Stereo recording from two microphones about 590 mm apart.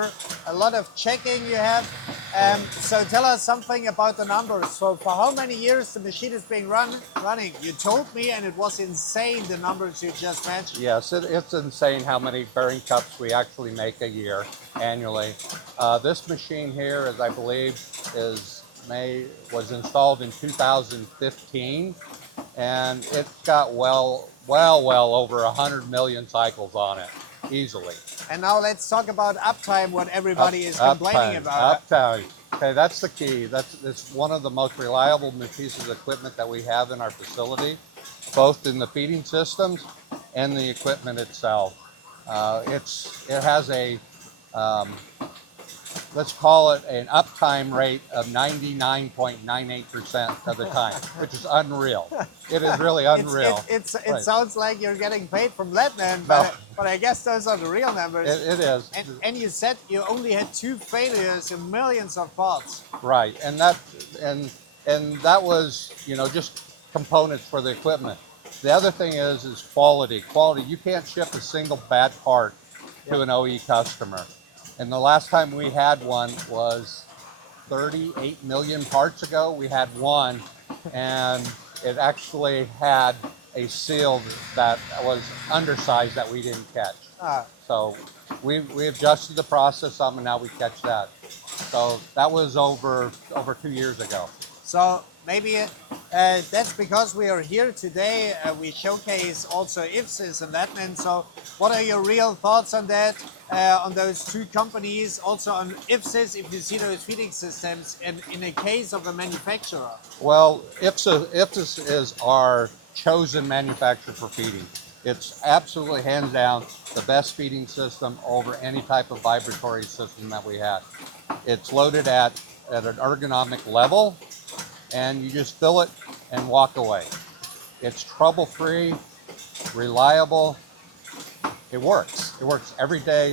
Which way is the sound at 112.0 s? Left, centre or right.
Right.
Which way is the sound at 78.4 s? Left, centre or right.
Right.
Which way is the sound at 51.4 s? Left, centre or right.
Right.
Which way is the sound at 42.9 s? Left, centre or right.
Right.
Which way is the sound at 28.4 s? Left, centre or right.
Left.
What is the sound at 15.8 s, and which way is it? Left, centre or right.
Speech, right.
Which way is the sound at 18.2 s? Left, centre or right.
Right.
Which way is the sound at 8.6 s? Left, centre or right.
Left.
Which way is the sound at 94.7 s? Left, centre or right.
Left.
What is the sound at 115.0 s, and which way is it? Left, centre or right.
Speech, right.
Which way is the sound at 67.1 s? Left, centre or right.
Right.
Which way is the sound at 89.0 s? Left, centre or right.
Right.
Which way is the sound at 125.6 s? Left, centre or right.
Right.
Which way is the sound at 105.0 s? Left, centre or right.
Left.